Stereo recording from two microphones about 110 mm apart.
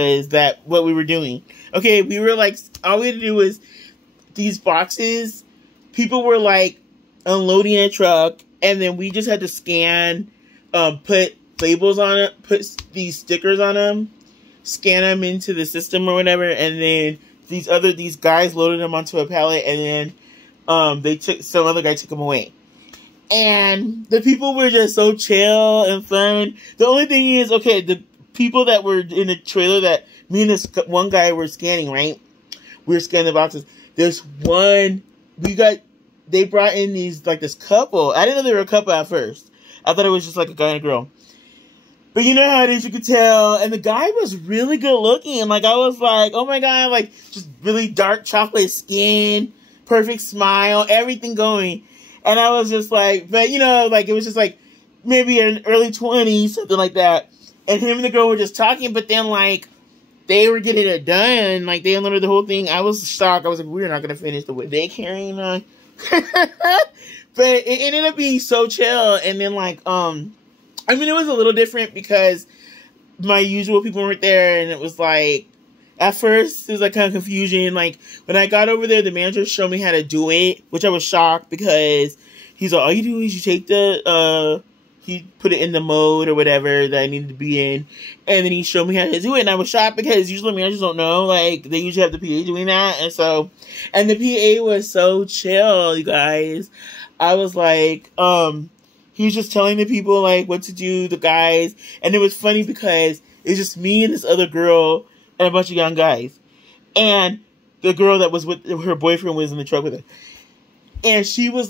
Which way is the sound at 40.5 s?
40° left (ahead or behind).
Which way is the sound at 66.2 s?
10° right (ahead or behind).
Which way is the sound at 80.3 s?
10° right (ahead or behind).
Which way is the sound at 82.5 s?
30° right (ahead or behind).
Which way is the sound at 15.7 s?
20° right (ahead or behind).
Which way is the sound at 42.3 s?
35° right (ahead or behind).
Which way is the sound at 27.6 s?
40° left (ahead or behind).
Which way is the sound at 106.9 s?
40° left (ahead or behind).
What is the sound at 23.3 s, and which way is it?
Speech, 35° right (ahead or behind).